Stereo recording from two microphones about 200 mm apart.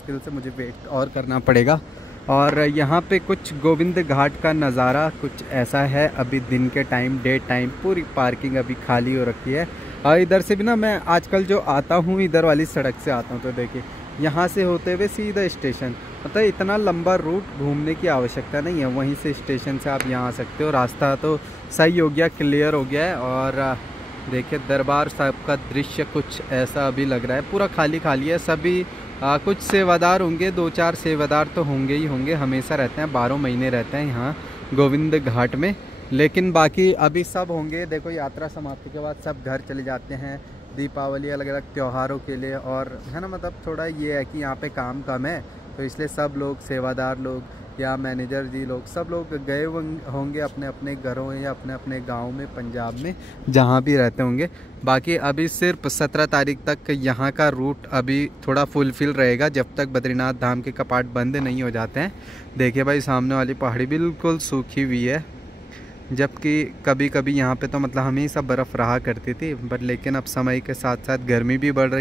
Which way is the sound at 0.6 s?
20° left (ahead or behind).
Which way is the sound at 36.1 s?
5° left (ahead or behind).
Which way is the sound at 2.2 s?
10° left (ahead or behind).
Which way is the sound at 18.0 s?
10° left (ahead or behind).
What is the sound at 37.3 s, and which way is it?
Speech, 10° left (ahead or behind).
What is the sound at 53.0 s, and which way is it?
Speech, 35° left (ahead or behind).